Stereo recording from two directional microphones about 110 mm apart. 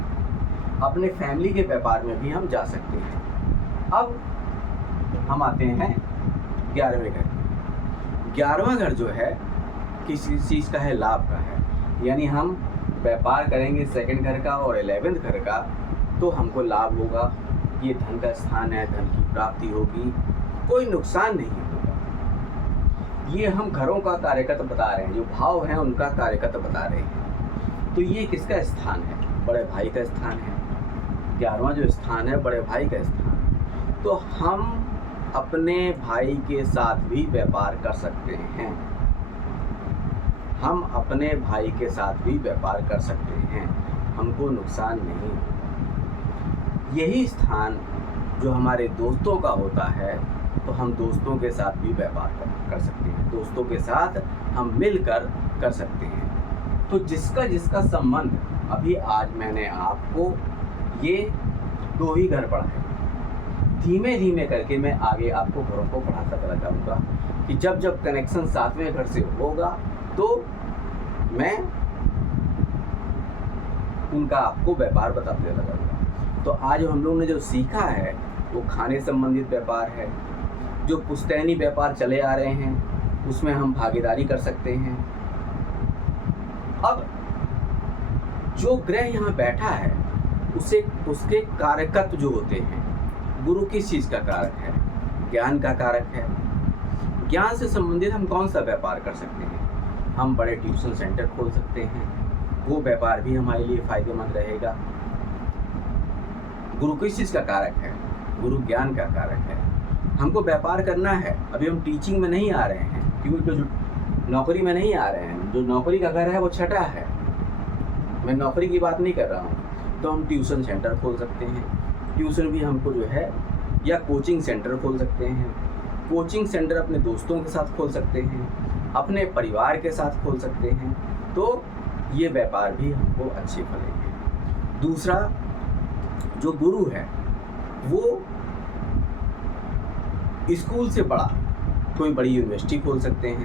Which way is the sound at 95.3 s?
Centre (ahead or behind).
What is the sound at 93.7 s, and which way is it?
Speech, centre (ahead or behind).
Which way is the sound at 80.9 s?
10° right (ahead or behind).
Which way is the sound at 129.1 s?
5° right (ahead or behind).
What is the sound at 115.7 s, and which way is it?
Speech, 5° right (ahead or behind).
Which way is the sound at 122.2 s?
15° right (ahead or behind).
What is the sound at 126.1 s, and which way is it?
Speech, 5° right (ahead or behind).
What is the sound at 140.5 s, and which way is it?
Speech, centre (ahead or behind).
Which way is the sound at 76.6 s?
15° right (ahead or behind).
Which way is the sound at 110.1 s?
Centre (ahead or behind).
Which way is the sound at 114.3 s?
15° right (ahead or behind).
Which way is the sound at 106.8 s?
Centre (ahead or behind).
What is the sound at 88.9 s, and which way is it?
Speech, 10° right (ahead or behind).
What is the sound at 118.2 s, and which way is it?
Speech, 10° right (ahead or behind).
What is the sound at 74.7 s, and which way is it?
Speech, 15° right (ahead or behind).